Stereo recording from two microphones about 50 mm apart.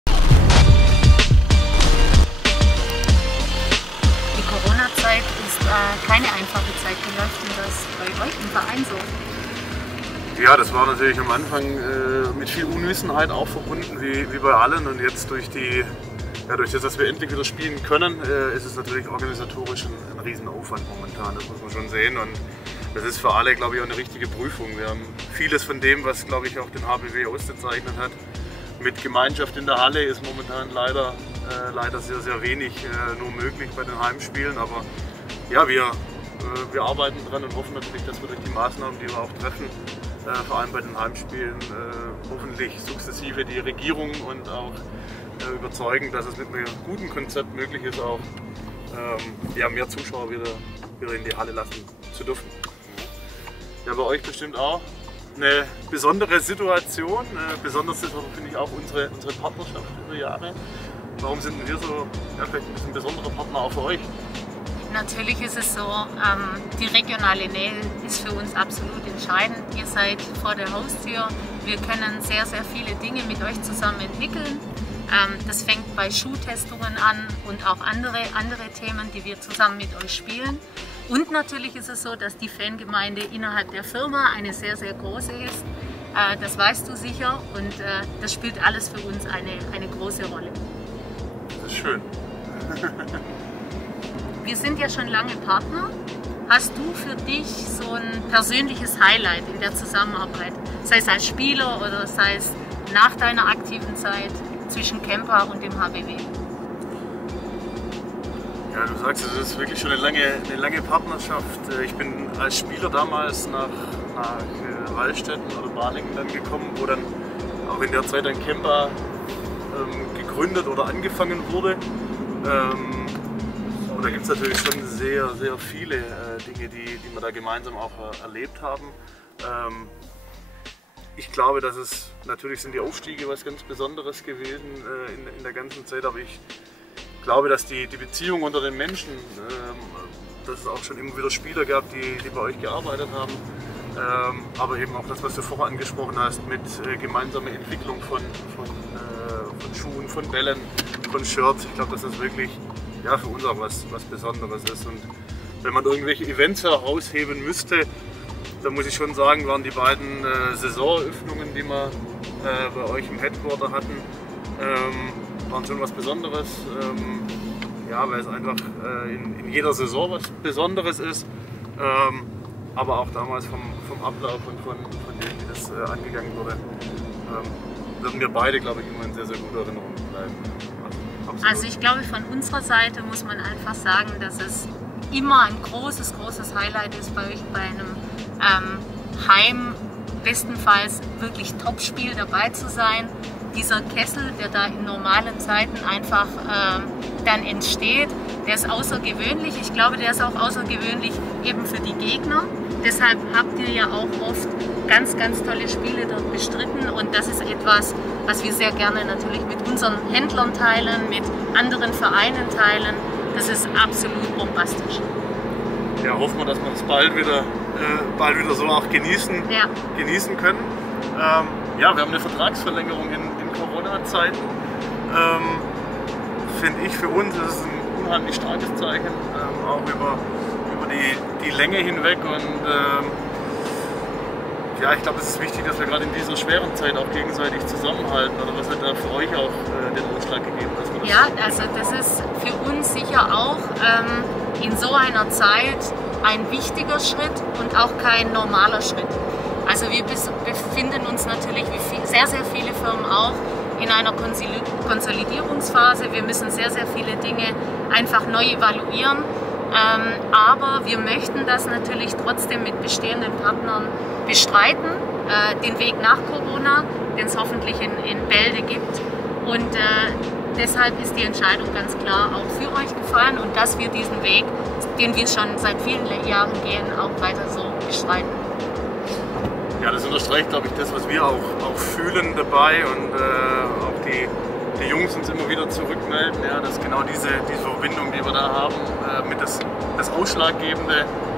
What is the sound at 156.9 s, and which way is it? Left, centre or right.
Speech, centre.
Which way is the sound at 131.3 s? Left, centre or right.
Centre.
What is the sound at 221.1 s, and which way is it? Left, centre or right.
Speech, centre.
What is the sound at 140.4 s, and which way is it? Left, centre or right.
Speech, centre.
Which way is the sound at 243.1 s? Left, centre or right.
Centre.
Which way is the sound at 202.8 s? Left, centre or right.
Centre.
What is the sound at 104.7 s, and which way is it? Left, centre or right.
Speech, left.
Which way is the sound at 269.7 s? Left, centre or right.
Centre.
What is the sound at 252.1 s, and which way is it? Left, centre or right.
Speech, centre.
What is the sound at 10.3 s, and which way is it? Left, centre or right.
Speech, centre.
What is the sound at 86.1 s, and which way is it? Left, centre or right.
A woman's voice, centre.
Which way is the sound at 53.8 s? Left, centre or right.
Centre.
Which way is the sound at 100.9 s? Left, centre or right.
Centre.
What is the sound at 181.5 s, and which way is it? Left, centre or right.
A woman's voice, centre.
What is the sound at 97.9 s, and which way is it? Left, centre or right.
Speech, centre.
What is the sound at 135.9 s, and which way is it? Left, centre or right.
Speech, centre.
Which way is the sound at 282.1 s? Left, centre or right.
Centre.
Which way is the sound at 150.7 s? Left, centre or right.
Centre.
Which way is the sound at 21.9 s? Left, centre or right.
Centre.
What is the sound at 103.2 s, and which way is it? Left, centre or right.
Speech, left.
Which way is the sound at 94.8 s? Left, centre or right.
Centre.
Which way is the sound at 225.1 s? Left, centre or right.
Centre.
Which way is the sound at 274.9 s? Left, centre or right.
Centre.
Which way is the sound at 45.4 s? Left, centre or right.
Centre.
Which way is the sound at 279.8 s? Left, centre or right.
Centre.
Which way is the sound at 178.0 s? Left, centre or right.
Centre.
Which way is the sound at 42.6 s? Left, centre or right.
Centre.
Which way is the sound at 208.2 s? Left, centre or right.
Centre.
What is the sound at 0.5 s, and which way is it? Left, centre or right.
Music, centre.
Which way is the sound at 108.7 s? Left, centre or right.
Centre.